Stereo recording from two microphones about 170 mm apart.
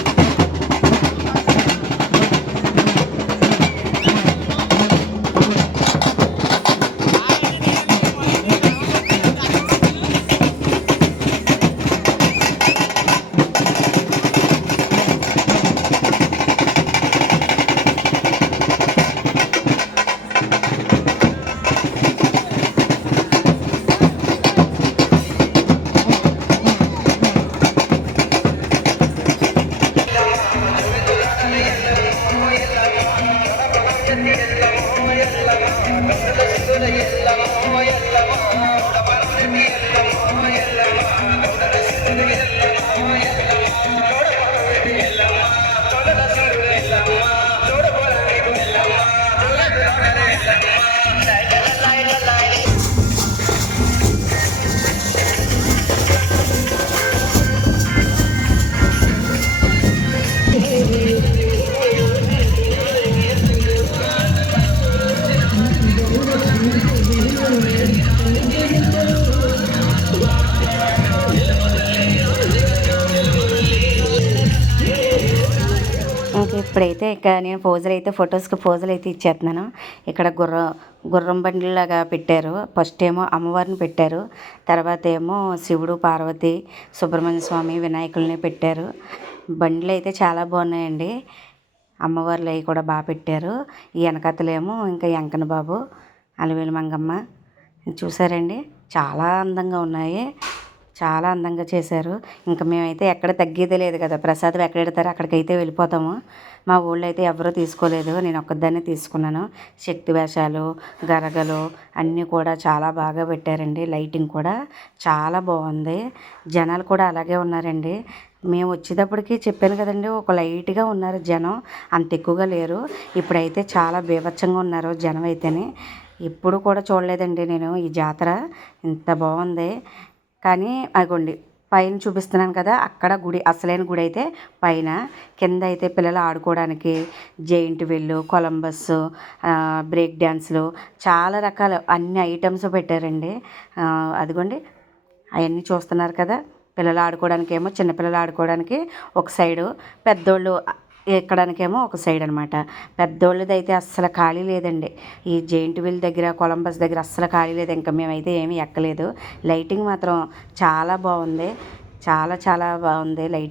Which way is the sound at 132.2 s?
5° left (ahead or behind).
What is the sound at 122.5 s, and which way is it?
Speech, 30° right (ahead or behind).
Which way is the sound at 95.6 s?
20° right (ahead or behind).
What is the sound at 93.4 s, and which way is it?
A woman's voice, centre (ahead or behind).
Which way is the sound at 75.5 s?
65° left (ahead or behind).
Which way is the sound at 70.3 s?
30° left (ahead or behind).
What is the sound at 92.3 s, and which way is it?
A woman's voice, centre (ahead or behind).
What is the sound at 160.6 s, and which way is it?
A woman's voice, 20° right (ahead or behind).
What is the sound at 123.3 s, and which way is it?
A woman's voice, centre (ahead or behind).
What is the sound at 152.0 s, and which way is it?
A woman's voice, 5° left (ahead or behind).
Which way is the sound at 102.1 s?
30° right (ahead or behind).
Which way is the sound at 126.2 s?
25° right (ahead or behind).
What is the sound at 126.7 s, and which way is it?
A woman's voice, centre (ahead or behind).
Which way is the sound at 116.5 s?
Centre (ahead or behind).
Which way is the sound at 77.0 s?
5° right (ahead or behind).